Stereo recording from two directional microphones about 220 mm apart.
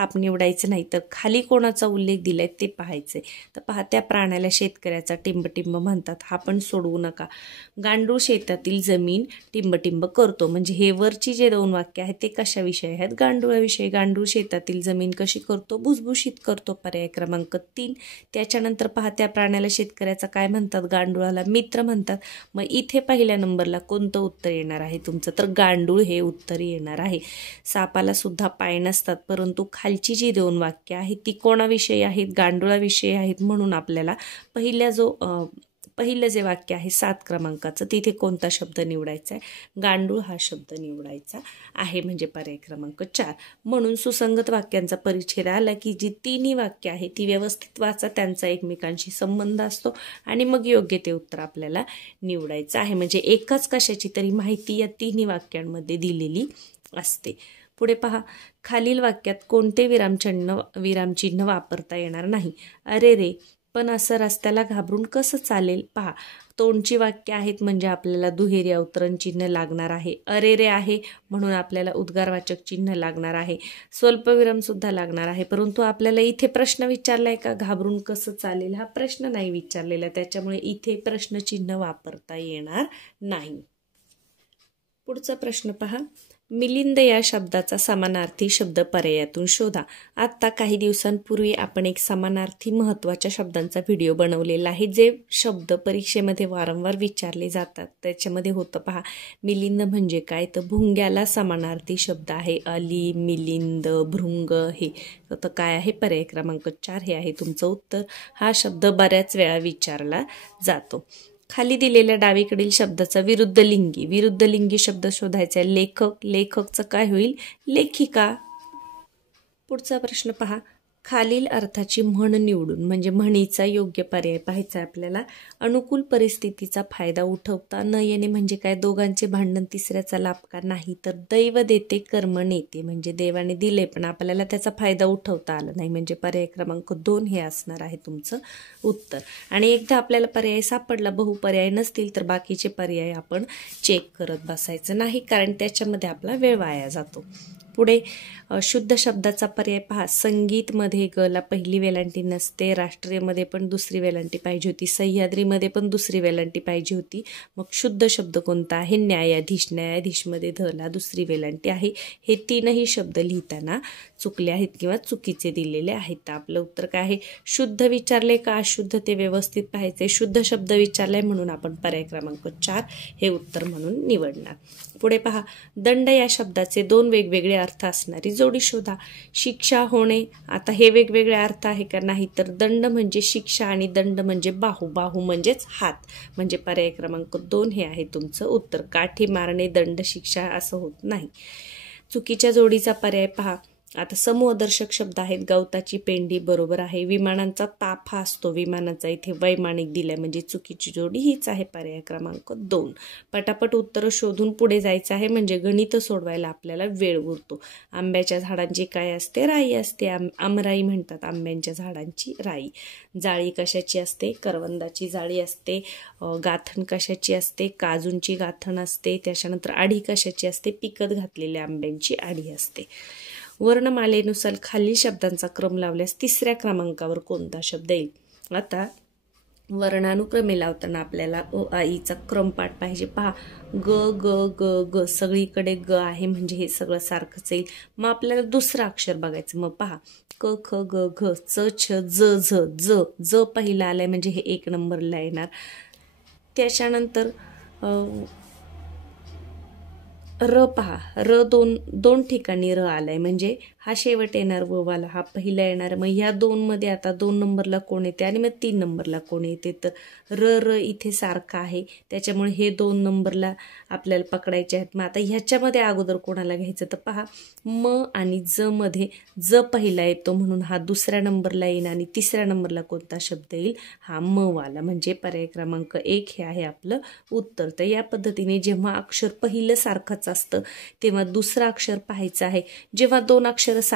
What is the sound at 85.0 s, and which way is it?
A woman's voice, 30° right (ahead or behind).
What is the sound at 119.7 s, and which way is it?
A woman's voice, 50° right (ahead or behind).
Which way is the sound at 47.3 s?
40° right (ahead or behind).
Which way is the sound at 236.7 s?
45° right (ahead or behind).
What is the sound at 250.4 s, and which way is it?
Speech, 50° right (ahead or behind).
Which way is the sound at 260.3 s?
50° right (ahead or behind).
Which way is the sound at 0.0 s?
45° right (ahead or behind).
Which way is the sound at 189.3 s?
40° right (ahead or behind).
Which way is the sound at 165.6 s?
40° right (ahead or behind).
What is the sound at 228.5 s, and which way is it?
Speech, 45° right (ahead or behind).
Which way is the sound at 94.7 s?
35° right (ahead or behind).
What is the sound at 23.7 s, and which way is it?
Speech, 45° right (ahead or behind).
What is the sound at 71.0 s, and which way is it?
Speech, 50° right (ahead or behind).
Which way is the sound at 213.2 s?
35° right (ahead or behind).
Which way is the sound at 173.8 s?
45° right (ahead or behind).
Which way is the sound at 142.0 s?
50° right (ahead or behind).